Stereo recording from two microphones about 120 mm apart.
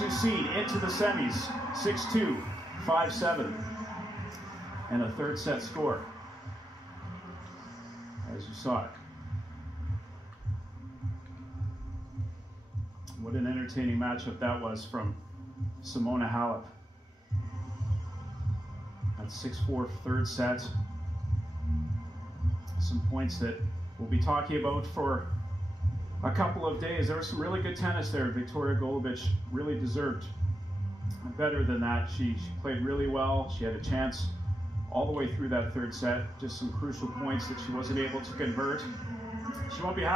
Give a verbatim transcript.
Seed into the semis, six two, five seven, and a third set score, as you saw it. What an entertaining matchup that was from Simona Halep. That six four third set. Some points that we'll be talking about for a couple of days. There was some really good tennis there. Victoria Golubic really deserved better than that. She, she played really well. She had a chance all the way through that third set. Just some crucial points that she wasn't able to convert. She won't be happy.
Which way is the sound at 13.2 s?
Centre (ahead or behind).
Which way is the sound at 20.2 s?
Centre (ahead or behind).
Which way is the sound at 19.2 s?
Centre (ahead or behind).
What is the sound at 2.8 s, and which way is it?
A man's voice, centre (ahead or behind).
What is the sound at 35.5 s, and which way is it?
Speech, centre (ahead or behind).